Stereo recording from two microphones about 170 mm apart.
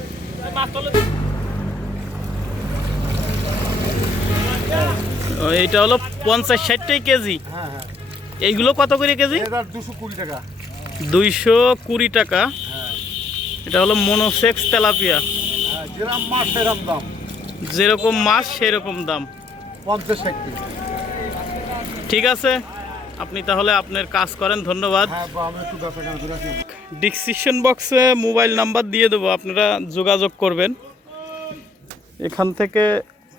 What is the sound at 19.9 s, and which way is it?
Speech, 30° right (ahead or behind).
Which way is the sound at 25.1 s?
25° right (ahead or behind).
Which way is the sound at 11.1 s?
5° right (ahead or behind).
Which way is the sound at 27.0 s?
10° right (ahead or behind).